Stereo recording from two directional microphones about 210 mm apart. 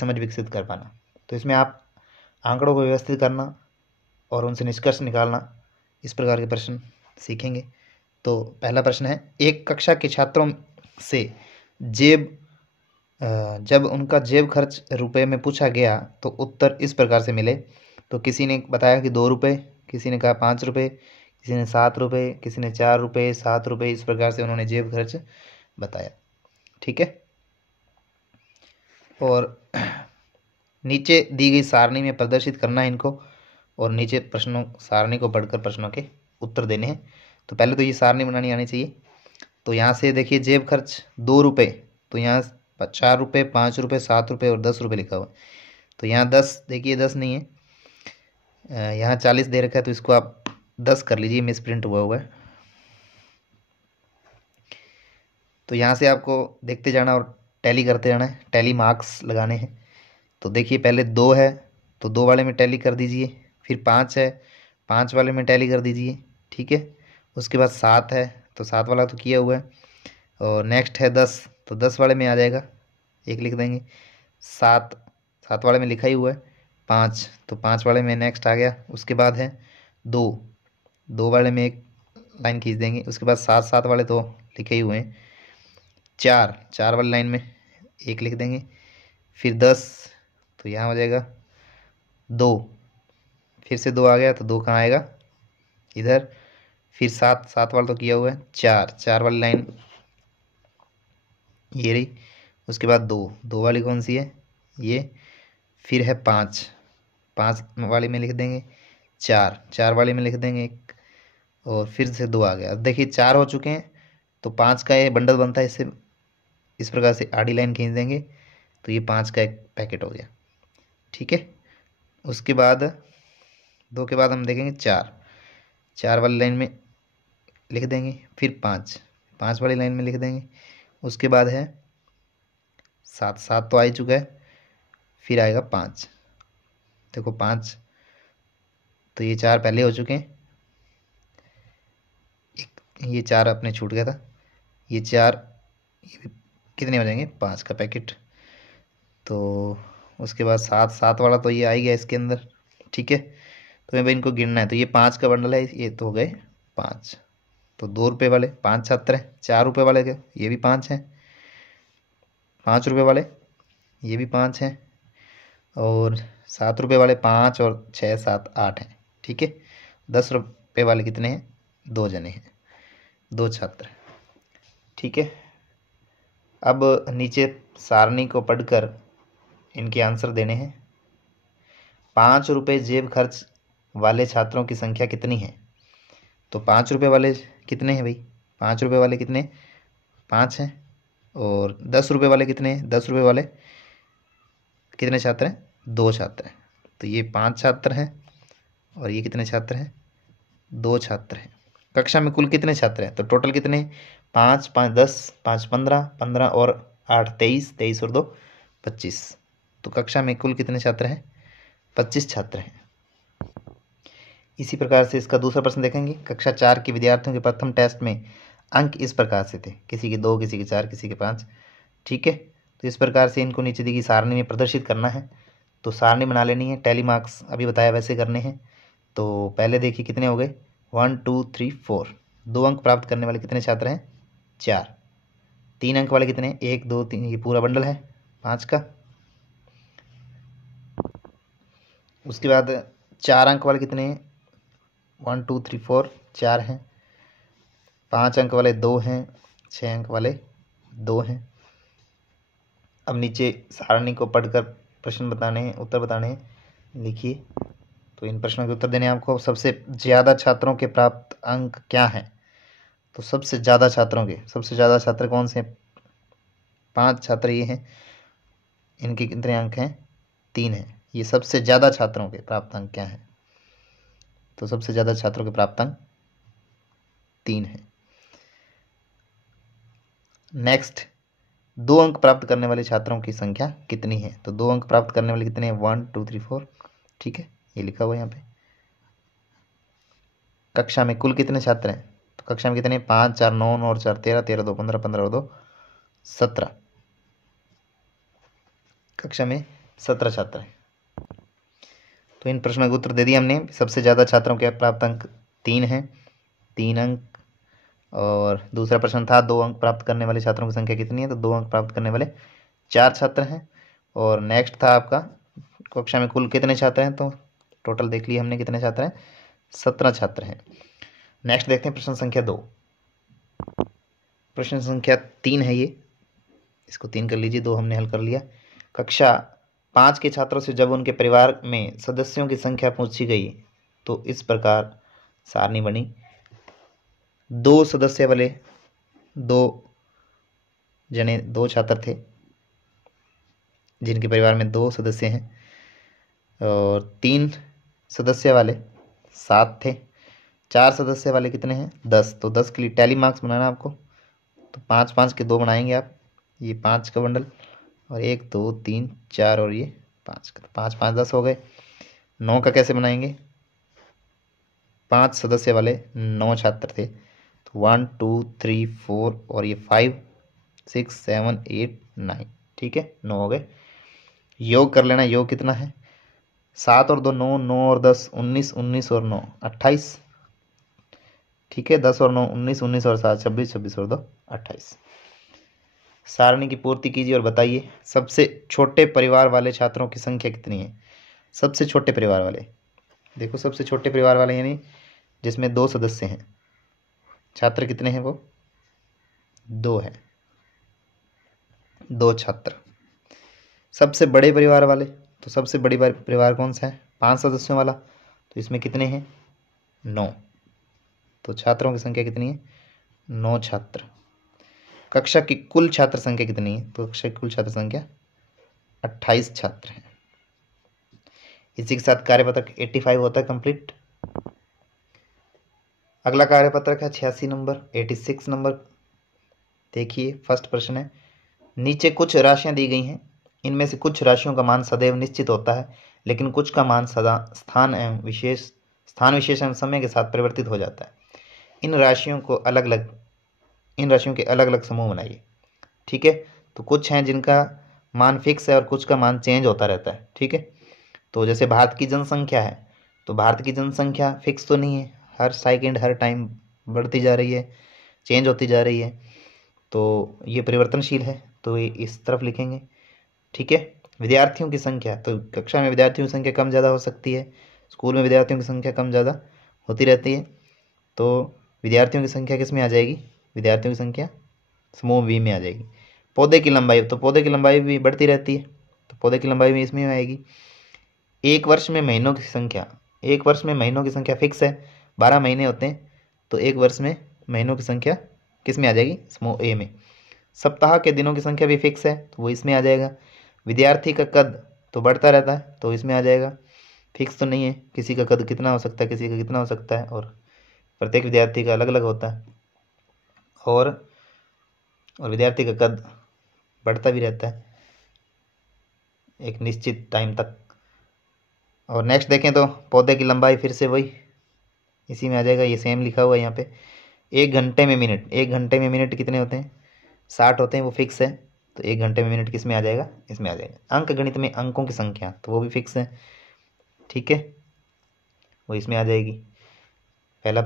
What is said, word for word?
समझ विकसित कर पाना। तो इसमें आप आंकड़ों को व्यवस्थित करना और उनसे निष्कर्ष निकालना, इस प्रकार के प्रश्न सीखेंगे। तो पहला प्रश्न है, एक कक्षा के छात्रों से जेब जब उनका जेब खर्च रुपए में पूछा गया तो उत्तर इस प्रकार से मिले। तो किसी ने बताया कि दो रुपये, किसी ने कहा पाँच रुपये, किसी ने सात रुपये, किसी ने चार रुपये, सात रुपये, इस प्रकार से उन्होंने जेब खर्च बताया। ठीक है, और नीचे दी गई सारणी में प्रदर्शित करना है इनको, और नीचे प्रश्नों सारणी को पढ़कर प्रश्नों के उत्तर देने हैं। तो पहले तो ये सारणी बनानी आनी चाहिए। तो यहाँ से देखिए जेब खर्च दो रुपये, तो यहाँ चार रुपये, पाँच रुपये, सात रुपये और दस रुपये लिखा हुआ है। तो यहाँ दस, देखिए दस नहीं है, यहाँ चालीस दे रखा है, तो इसको आप दस कर लीजिए, मिस प्रिंट हुआ हुआ है। तो यहाँ से आपको देखते जाना और टैली करते जाना है, टैली मार्क्स लगाने हैं। तो देखिए पहले दो है तो दो वाले में टैली कर दीजिए, फिर पाँच है, पाँच वाले में टैली कर दीजिए। ठीक है, उसके बाद सात है तो सात वाला तो किया हुआ है, और नेक्स्ट है दस, तो दस वाले में आ जाएगा, एक लिख देंगे। सात, सात वाले में लिखा ही हुआ है। पाँच, तो पाँच वाले में नेक्स्ट आ गया। उसके बाद है दो, दो वाले में एक लाइन खींच देंगे। उसके बाद सात, सात वाले तो लिखे ही हुए हैं। चार, चार वाली लाइन में एक लिख देंगे। फिर दस, तो यहाँ हो जाएगा दो, फिर से दो आ गया तो दो कहाँ आएगा, इधर। फिर सात, सात वाला तो किया हुआ है। चार, चार वाली लाइन ये रही। उसके बाद दो, दो वाली कौन सी है, ये। फिर है पाँच, पाँच वाली में लिख देंगे चार, चार वाली में लिख देंगे एक, और फिर से दो आ गया। अब देखिए चार हो चुके हैं तो पाँच का ये बंडल बनता है, इससे इस प्रकार से आड़ी लाइन खींच देंगे तो ये पाँच का एक पैकेट हो गया। ठीक है, उसके बाद दो के बाद हम देखेंगे चार, चार वाली लाइन में लिख देंगे। फिर पाँच, पाँच वाली लाइन में लिख देंगे। उसके बाद है सात, सात तो आ ही चुका है। फिर आएगा पाँच, देखो पाँच, तो ये चार पहले हो चुके हैं, एक ये चार अपने छूट गया था, ये चार, ये कितने हो जाएंगे, पाँच का पैकेट। तो उसके बाद सात, सात वाला तो ये आ ही गया इसके अंदर। ठीक है, तो मैं भाई इनको गिनना है, तो ये पाँच का बंडल है, ये तो हो गए पाँच। तो दो रुपये वाले पाँच छहत्तर है, चार रुपये वाले के ये भी पाँच हैं, पाँच रुपये वाले ये भी पाँच हैं, और सात रुपये वाले पाँच और छः सात आठ हैं। ठीक है, दस रुपये वाले कितने हैं, दो जने हैं, दो छात्र। ठीक है, अब नीचे सारणी को पढ़कर इनके आंसर देने हैं। पाँच रुपये जेब खर्च वाले छात्रों की संख्या कितनी है। तो पाँच रुपये वाले कितने हैं भाई, पाँच रुपये वाले कितने, पाँच हैं। और दस रुपये वाले कितने हैं, दस रुपये वाले कितने छात्र हैं, दो छात्र हैं। तो ये पाँच छात्र हैं और ये कितने छात्र हैं, दो छात्र हैं। कक्षा में कुल कितने छात्र हैं, तो टोटल कितने, पाँच, पाँच दस, पाँच पंद्रह, पंद्रह और आठ तेईस, तेईस और दो पच्चीस। तो कक्षा में कुल कितने छात्र हैं, पच्चीस छात्र हैं। इसी प्रकार से इसका दूसरा प्रश्न देखेंगे। कक्षा चार के विद्यार्थियों के प्रथम टेस्ट में अंक इस प्रकार से थे, किसी के दो, किसी के चार, किसी के पाँच। ठीक है, तो इस प्रकार से इनको नीचे दी गई सारणी में प्रदर्शित करना है। तो सारणी बना लेनी है, टैली मार्क्स अभी बताया वैसे करने हैं। तो पहले देखिए कितने हो गए, वन टू थ्री फोर। दो अंक प्राप्त करने वाले कितने छात्र हैं, चार। तीन अंक वाले कितने, एक दो तीन, ये पूरा बंडल है पाँच का। उसके बाद चार अंक वाले कितने हैं, वन टू थ्री फोर, चार हैं। पाँच अंक वाले दो हैं, छः अंक वाले दो हैं। अब नीचे सारणी को पढ़कर प्रश्न बताने हैं, उत्तर बताने हैं। लिखिए, तो इन प्रश्नों के उत्तर देने हैं आपको। सबसे ज़्यादा छात्रों के प्राप्त अंक क्या हैं, तो सबसे ज़्यादा छात्रों के, सबसे ज़्यादा छात्र कौन से हैं, पाँच छात्र ये हैं। इनके कितने अंक हैं, तीन हैं। ये सबसे ज़्यादा छात्रों के प्राप्त अंक क्या हैं, तो सबसे ज़्यादा छात्रों के प्राप्त अंक तीन है। नेक्स्ट, दो अंक प्राप्त करने वाले छात्रों की संख्या कितनी है? तो दो अंक प्राप्त करने वाले कितने हैं? वन टू थ्री फोर, ठीक है, ये लिखा हुआ है यहाँ पे। कक्षा में कुल कितने छात्र हैं? तो कक्षा में कितने? पाँच चार नौ, नौ और चार तेरह, तेरह दो पंद्रह, पंद्रह और दो सत्रह। कक्षा में सत्रह छात्र हैं। तो इन प्रश्नों का उत्तर दे दिया हमने। सबसे ज़्यादा छात्रों के प्राप्त अंक तीन हैं, तीन अंक। और दूसरा प्रश्न था दो अंक प्राप्त करने वाले छात्रों की संख्या कितनी है? तो दो अंक प्राप्त करने वाले चार छात्र हैं। और नेक्स्ट था आपका कक्षा में कुल कितने छात्र हैं? तो टोटल देख लिया हमने कितने छात्र हैं, सत्रह छात्र हैं। नेक्स्ट देखते हैं प्रश्न संख्या दो। प्रश्न संख्या तीन है ये, इसको तीन कर लीजिए, दो हमने हल कर लिया। कक्षा पाँच के छात्रों से जब उनके परिवार में सदस्यों की संख्या पूछी गई तो इस प्रकार सारणी बनी। दो सदस्य वाले दो जने दो छात्र थे जिनके परिवार में दो सदस्य हैं, और तीन सदस्य वाले सात थे। चार सदस्य वाले कितने हैं? दस। तो दस के लिए टैली मार्क्स बनाना आपको, तो पाँच पाँच के दो बनाएंगे आप, ये पाँच का बंडल, और एक दो तीन चार और ये पाँच का, तो पाँच पाँच दस हो गए। नौ का कैसे बनाएंगे? पाँच सदस्य वाले नौ छात्र थे, तो वन टू थ्री फोर और ये five six seven eight nine, ठीक है, नौ हो गए। योग कर लेना, योग कितना है? सात और दो नौ, नौ और दस उन्नीस, उन्नीस और नौ अट्ठाईस, ठीक है, दस और नौ उन्नीस, उन्नीस और सात छब्बीस, छब्बीस और दो अट्ठाईस। सारणी की पूर्ति कीजिए और बताइए सबसे छोटे परिवार वाले छात्रों की संख्या कितनी है? सबसे छोटे परिवार वाले, देखो सबसे छोटे परिवार वाले यानी जिसमें दो सदस्य हैं, छात्र कितने हैं? वो दो हैं, दो छात्र। सबसे बड़े परिवार वाले, तो सबसे बड़ी परिवार कौन सा है? पांच सदस्यों वाला, तो इसमें कितने हैं? नौ। तो छात्रों की संख्या कितनी है? नौ छात्र। कक्षा की कुल छात्र संख्या कितनी है? तो कक्षा की कुल छात्र संख्या अट्ठाईस छात्र हैं। इसी के साथ कार्यपत्रक पचासी होता है कंप्लीट। अगला कार्यपत्रक है छियासी नंबर, छियासी नंबर। देखिए फर्स्ट प्रश्न है, नीचे कुछ राशियां दी गई हैं, इनमें से कुछ राशियों का मान सदैव निश्चित होता है लेकिन कुछ का मान सदा स्थान एवं विशेष स्थान विशेष एवं समय के साथ परिवर्तित हो जाता है। इन राशियों को अलग अलग इन राशियों के अलग अलग समूह बनाइए, ठीक है। तो कुछ हैं जिनका मान फिक्स है और कुछ का मान चेंज होता रहता है, ठीक है। तो जैसे भारत की जनसंख्या है, तो भारत की जनसंख्या फिक्स तो नहीं है, हर सेकंड हर टाइम बढ़ती जा रही है, चेंज होती जा रही है, तो ये परिवर्तनशील है, तो ये इस तरफ लिखेंगे, ठीक है। विद्यार्थियों की संख्या, तो कक्षा में विद्यार्थियों की संख्या कम ज़्यादा हो सकती है, स्कूल में विद्यार्थियों की संख्या कम ज़्यादा होती रहती है, तो विद्यार्थियों की संख्या किस में आ जाएगी? विद्यार्थियों की संख्या समूह बी में आ जाएगी। पौधे की लंबाई, तो पौधे की लंबाई भी बढ़ती रहती है, तो पौधे की लंबाई भी इसमें आएगी। एक वर्ष में महीनों की संख्या, एक वर्ष में महीनों की संख्या फिक्स है, बारह महीने होते हैं, तो एक वर्ष में महीनों की संख्या किस में आ जाएगी? समूह ए में। सप्ताह के दिनों की संख्या भी फिक्स है, तो वो इसमें आ जाएगा। विद्यार्थी का कद तो बढ़ता रहता है, तो इसमें आ जाएगा, फिक्स तो नहीं है, किसी का कद कितना हो सकता है, किसी का कितना हो सकता है, और प्रत्येक विद्यार्थी का अलग अलग होता है, और और विद्यार्थी का कद बढ़ता भी रहता है एक निश्चित टाइम तक। और नेक्स्ट देखें तो पौधे की लंबाई फिर से वही इसी में आ जाएगा, ये सेम लिखा हुआ है यहाँ पे। एक घंटे में मिनट, एक घंटे में मिनट कितने होते हैं? साठ होते हैं, वो फिक्स है, तो एक घंटे में मिनट किस में आ जाएगा? इसमें आ जाएगा। अंक गणित में अंकों की संख्या, तो वो भी फिक्स है, ठीक है, वो इसमें आ जाएगी। पहला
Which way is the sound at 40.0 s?
30° left (ahead or behind).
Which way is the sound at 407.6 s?
25° left (ahead or behind).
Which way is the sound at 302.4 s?
25° left (ahead or behind).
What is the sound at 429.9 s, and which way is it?
Speech, 20° left (ahead or behind).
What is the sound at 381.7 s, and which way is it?
Speech, 15° left (ahead or behind).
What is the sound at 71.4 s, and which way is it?
Speech, 45° left (ahead or behind).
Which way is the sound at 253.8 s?
15° left (ahead or behind).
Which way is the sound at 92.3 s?
30° left (ahead or behind).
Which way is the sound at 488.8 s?
25° left (ahead or behind).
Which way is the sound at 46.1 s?
25° left (ahead or behind).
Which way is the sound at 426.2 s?
20° left (ahead or behind).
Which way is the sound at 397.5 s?
20° left (ahead or behind).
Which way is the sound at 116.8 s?
30° left (ahead or behind).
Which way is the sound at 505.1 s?
15° left (ahead or behind).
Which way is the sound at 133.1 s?
30° left (ahead or behind).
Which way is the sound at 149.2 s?
35° left (ahead or behind).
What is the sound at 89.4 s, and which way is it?
Speech, 30° left (ahead or behind).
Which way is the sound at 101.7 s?
35° left (ahead or behind).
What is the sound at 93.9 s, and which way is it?
Speech, 35° left (ahead or behind).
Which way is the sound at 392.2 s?
25° left (ahead or behind).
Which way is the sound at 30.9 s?
25° left (ahead or behind).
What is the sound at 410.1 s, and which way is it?
Speech, 30° left (ahead or behind).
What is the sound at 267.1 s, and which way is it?
Speech, 20° left (ahead or behind).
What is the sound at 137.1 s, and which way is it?
Speech, 40° left (ahead or behind).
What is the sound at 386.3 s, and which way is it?
Speech, 20° left (ahead or behind).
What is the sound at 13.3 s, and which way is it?
Speech, 30° left (ahead or behind).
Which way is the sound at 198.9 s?
45° left (ahead or behind).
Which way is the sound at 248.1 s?
20° left (ahead or behind).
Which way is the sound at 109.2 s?
40° left (ahead or behind).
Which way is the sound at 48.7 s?
30° left (ahead or behind).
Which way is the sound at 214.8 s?
20° left (ahead or behind).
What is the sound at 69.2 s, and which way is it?
Speech, 40° left (ahead or behind).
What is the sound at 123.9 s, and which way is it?
Speech, 40° left (ahead or behind).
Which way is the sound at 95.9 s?
45° left (ahead or behind).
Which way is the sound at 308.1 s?
25° left (ahead or behind).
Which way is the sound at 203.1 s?
40° left (ahead or behind).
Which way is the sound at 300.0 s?
15° left (ahead or behind).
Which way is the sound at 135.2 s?
35° left (ahead or behind).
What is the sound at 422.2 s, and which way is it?
Speech, 25° left (ahead or behind).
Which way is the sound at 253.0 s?
20° left (ahead or behind).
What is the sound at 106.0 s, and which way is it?
Speech, 35° left (ahead or behind).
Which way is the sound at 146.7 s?
40° left (ahead or behind).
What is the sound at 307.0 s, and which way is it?
Speech, 35° left (ahead or behind).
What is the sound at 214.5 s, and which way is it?
Speech, 45° left (ahead or behind).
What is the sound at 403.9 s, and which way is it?
Speech, 25° left (ahead or behind).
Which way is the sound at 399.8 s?
25° left (ahead or behind).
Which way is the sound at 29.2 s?
25° left (ahead or behind).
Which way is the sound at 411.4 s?
25° left (ahead or behind).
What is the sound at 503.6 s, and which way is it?
Speech, 15° left (ahead or behind).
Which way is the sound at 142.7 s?
45° left (ahead or behind).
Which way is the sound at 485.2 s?
20° left (ahead or behind).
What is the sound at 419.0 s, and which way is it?
Speech, 20° left (ahead or behind).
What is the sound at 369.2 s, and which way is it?
Speech, 30° left (ahead or behind).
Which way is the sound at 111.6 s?
35° left (ahead or behind).